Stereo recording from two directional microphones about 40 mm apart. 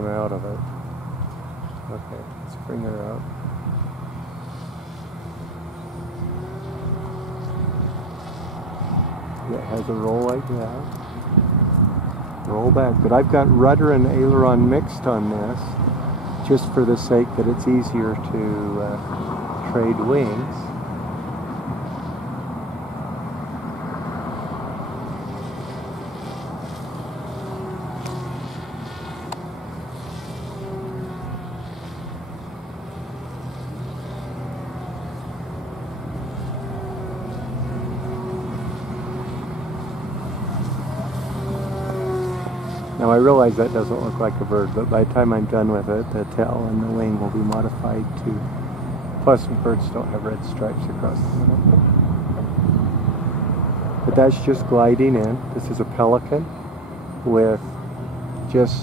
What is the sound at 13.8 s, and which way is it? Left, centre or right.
Speech, centre.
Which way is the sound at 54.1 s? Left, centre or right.
Right.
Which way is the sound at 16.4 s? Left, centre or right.
Right.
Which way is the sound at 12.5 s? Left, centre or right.
Right.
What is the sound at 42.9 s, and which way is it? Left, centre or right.
Speech, centre.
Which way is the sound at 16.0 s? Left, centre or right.
Centre.